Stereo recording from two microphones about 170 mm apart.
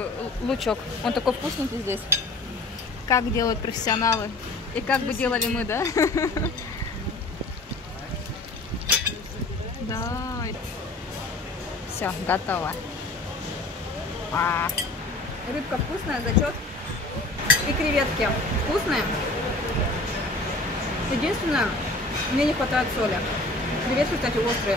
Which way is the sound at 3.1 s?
20° left (ahead or behind).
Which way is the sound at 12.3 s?
10° left (ahead or behind).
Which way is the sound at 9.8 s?
20° left (ahead or behind).